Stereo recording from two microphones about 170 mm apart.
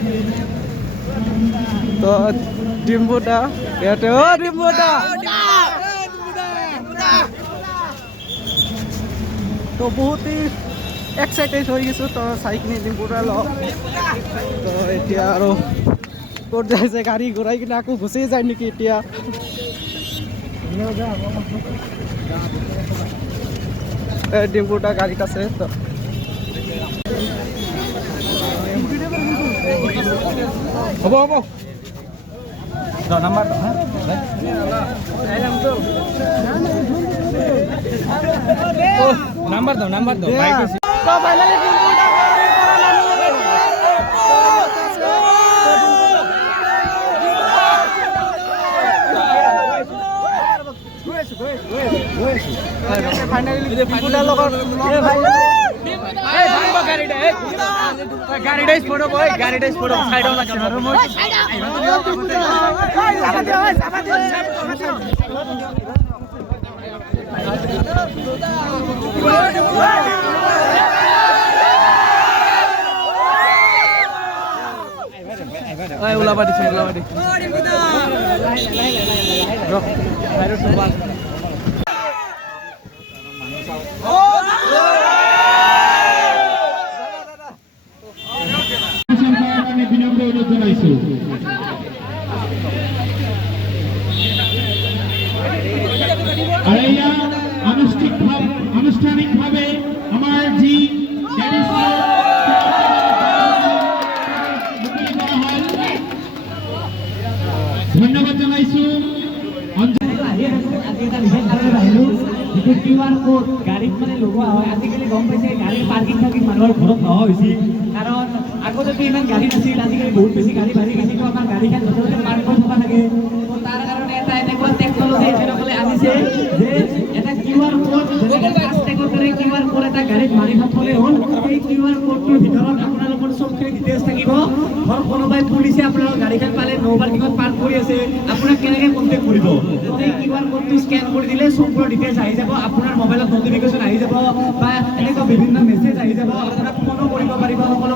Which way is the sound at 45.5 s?
40° left (ahead or behind).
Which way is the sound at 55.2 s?
5° right (ahead or behind).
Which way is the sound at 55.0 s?
20° left (ahead or behind).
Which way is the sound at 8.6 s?
20° right (ahead or behind).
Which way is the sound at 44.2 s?
30° left (ahead or behind).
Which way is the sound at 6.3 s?
50° left (ahead or behind).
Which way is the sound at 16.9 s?
40° left (ahead or behind).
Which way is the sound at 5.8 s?
35° left (ahead or behind).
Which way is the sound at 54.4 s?
5° left (ahead or behind).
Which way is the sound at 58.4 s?
5° left (ahead or behind).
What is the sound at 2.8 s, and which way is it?
Speech, 5° left (ahead or behind).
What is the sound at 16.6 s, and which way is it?
Speech, 20° left (ahead or behind).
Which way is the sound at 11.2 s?
5° right (ahead or behind).